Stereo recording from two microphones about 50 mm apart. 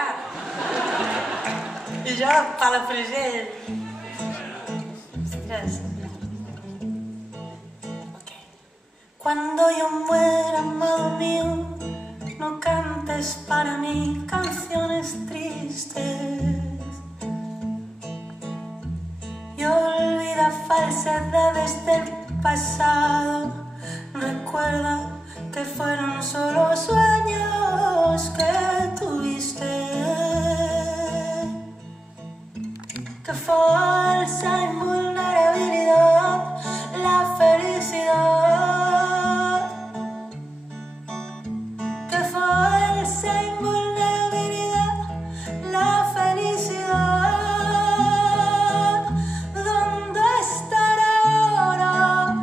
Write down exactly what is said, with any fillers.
I jo, Palafrugell. Ostres. Cuando yo muera, amado mío, no cantes para mí canciones tristes y olvida falsedades del pasado. Recuerda que fueron solo sueños que tuviste, que falsa invulnerabilidad, la felicidad. Falsa invulnerabilidad, la felicidad.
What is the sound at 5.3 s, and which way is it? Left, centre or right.
Music, centre.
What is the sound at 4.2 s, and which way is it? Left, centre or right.
Music, left.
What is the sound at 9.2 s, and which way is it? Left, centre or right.
Music, centre.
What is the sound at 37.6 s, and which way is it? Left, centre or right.
Music, left.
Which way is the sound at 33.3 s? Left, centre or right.
Centre.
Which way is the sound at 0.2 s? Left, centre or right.
Centre.